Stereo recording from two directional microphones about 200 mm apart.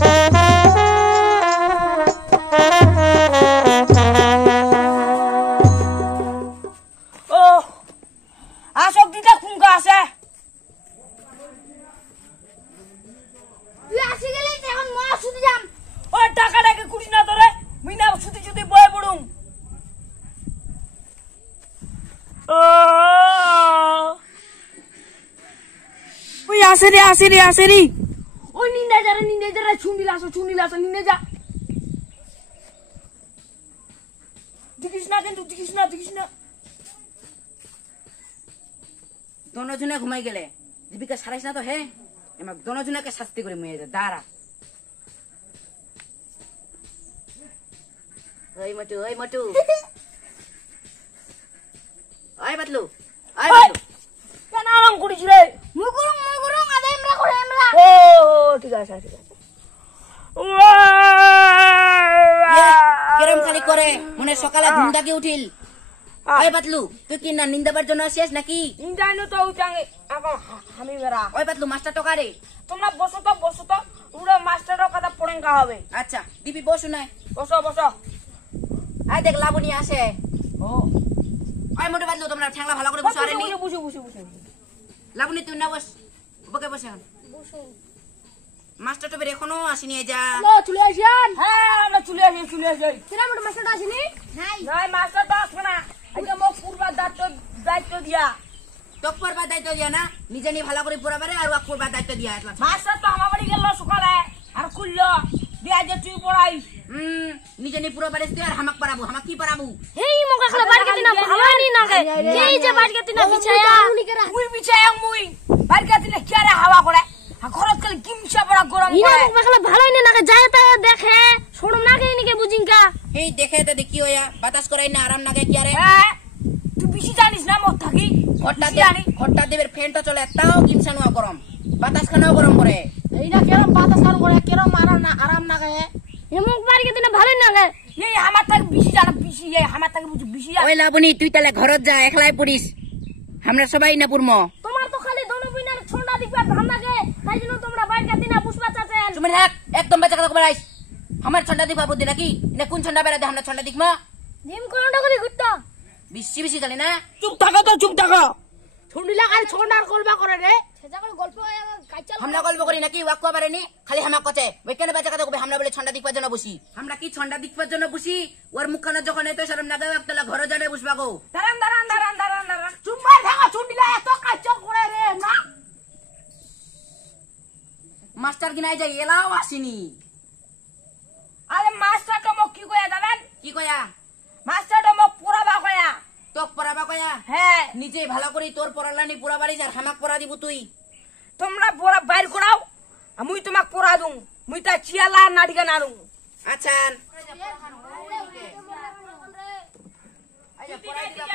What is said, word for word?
Aseri aseri aseri. Oh ninda jara ninda jara chuni laso chuni laso ninda ja. Dikishna কিন্তু dikishna dikishna. दोनों जने घुमाई गेले. दीपिका साराइस ना तो है. एमा दोनों जने के शास्ति करे मुए दारा. ओए मटू ओए मटू. ओए बतलू. ओए बतलू. क्या नाम कुड़ी छिरे? मुगुरुंग मुगुरुंग ada emra kore emra. Oh, ঠিক আছে ঠিক আছে. কেরম খালি করে মনে সকালে ঘুম থেকে উঠিল। ওই বাতলু তুই কি না নিন্দাবার জন্য আসিস নাকি? নিন্দাইনো তো উঠাঙ্গে এখন আমি বেরা। ওই বাতলু মাস্টার তো কারে? তোমরা বসো তো বসো তো পুরো মাস্টারের কথা পড়েঙ্গা হবে। আচ্ছা দিবি বসো না। বসো বসো। আই দেখ লাবণী আসে। ও ওই মোটে বাতলু তোমরা ঠ্যাংলা ভালো করে বসো আরে নি। বসো বসো বসো। লাবণী তুই না বস। বকে বসে এখন। বসো। মাস্টার তো বের এখনো আসেনি যা। লো চলে আসেন। হ্যাঁ আমরা চলে আসি চলে আসি। কিরা মোটে মাস্টার তো আসেনি? নাই। নাই মাস্টার তো আসবে না। আজকে মোক পূর্বা দায়িত্ব দায়িত্ব দিয়া। তো পূর্বা দায়িত্ব দিয়া না নিজে নি ভালো করে পড়াবারে আর ওয়া পূর্বা দায়িত্ব দিয়া আসলা। মাস্টার তো আমার বাড়ি গেল সকালে আর খুললো দিয়া যে তুই পড়াই। হুম নিজে নি পুরো বাড়ি তুই আর হামাক পড়াবো হামাক কি পড়াবো? এই মোকা খালা বাড়ি গতি না ভাবানি না গে। এই যে বাড়ি গতি না বিছায়া মুই বিছায়া মুই বাড়ি গতি না কি আরে হাওয়া করে। ঘরত কাল কিমচা বড় গরম করে ইনা মোকা খালা ভালোই না গে যায় তা দেখে শোরম না গে নিকে বুঝিনকা। এই দেখে তো দেখি হইয়া বাতাস করাই না আরাম না গে কি আরে। হ্যাঁ তুই বেশি জানিস না মত থাকি। ঘরটা জানি ঘরটা দেবের ফ্যানটা চলে তাও কিমচা নোয়া গরম বাতাস খানাও গরম করে। এইটা কেরম বাতাস খান করে কেরম আরাম না আরাম না গে। এমন বাড়ি গতি না ভালোই না গে। এই আমার থেকে বেশি জানা বেশি এই আমার থেকে বুঝ বেশি। ওই লাবণী তুই তাহলে ঘরত যা একলাই পড়িস আমরা সবাই না পুরমো। তোমার তো খালি দোনো বিনার ছোড়া দিবা ধান লাগে তাই জন্য তোমরা বাড়ি গতি না পুষ্পা চাচেন। তুমি থাক একদম বাচ্চা কথা কইরাইস। আমার ছোড়া দিবা বুদ্ধি নাকি না কোন ছোড়া বেরা দে আমরা ছোড়া দিকমা জিম কোনটা করি গুত্তা বেশি বেশি জানি না। চুপ থাকো তো চুপ থাকো। ছুন্ডিলা কাল ছোড়ার গল্প করে রে সেজা করে গল্প কাইচাল আমরা গল্প করি নাকি ওয়াক কবারেনি খালি হামা কতে ওই কেন বাচ্চা কথা কবে আমরা বলে ছোড়া দিকবার জন্য বসি। আমরা কি ছোড়া দিকবার জন্য বসি ওর মুখখানা যখন এত শরম না গায় একতলা ঘরে জানে বসবা গো। দাঁড়ান দাঁড়ান দাঁড়ান দাঁড়ান দাঁড়ান চুপ মার থাকো ছুন্ডিলা এত কাইচাল করে রে না। মাস্টার কি নাই যাই এলাও আসেনি। আরে মাস্টার তো মোক কি কয়া জানেন? কি কয়া? মাস্টার তো মোক পড়াবা কয়া। তো পড়াবা কয়া? হ্যাঁ নিজে ভালো করে তোর পড়ালানি পুরা বাড়ি আর হামাক পড়া দিব তুই। তোমরা পড়া বাইর করাও আমি তোমাক পড়া দুম মুই তা চিয়ালা নাডিগা নাড়ু। আচ্ছা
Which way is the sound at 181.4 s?
Centre (ahead or behind).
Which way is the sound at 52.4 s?
Centre (ahead or behind).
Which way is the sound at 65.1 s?
35° left (ahead or behind).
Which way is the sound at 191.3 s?
5° left (ahead or behind).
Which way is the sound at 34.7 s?
35° left (ahead or behind).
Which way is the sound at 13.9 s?
5° left (ahead or behind).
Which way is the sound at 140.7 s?
55° right (ahead or behind).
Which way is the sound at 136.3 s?
40° left (ahead or behind).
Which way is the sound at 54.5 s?
Centre (ahead or behind).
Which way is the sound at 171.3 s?
10° right (ahead or behind).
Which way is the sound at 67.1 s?
20° left (ahead or behind).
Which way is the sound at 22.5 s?
Centre (ahead or behind).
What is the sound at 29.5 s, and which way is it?
Speech, 25° right (ahead or behind).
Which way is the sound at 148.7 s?
10° left (ahead or behind).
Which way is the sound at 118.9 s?
50° left (ahead or behind).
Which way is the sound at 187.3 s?
Centre (ahead or behind).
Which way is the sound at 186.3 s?
15° left (ahead or behind).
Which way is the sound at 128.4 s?
25° left (ahead or behind).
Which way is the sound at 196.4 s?
45° left (ahead or behind).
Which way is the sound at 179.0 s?
15° left (ahead or behind).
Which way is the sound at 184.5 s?
Centre (ahead or behind).